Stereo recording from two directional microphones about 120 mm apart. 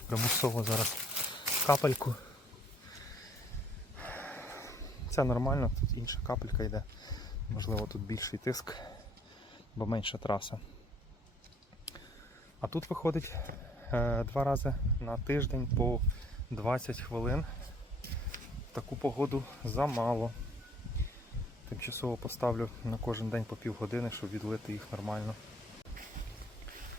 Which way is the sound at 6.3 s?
30° left (ahead or behind).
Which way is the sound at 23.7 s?
5° left (ahead or behind).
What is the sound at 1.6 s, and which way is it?
Speech, 20° left (ahead or behind).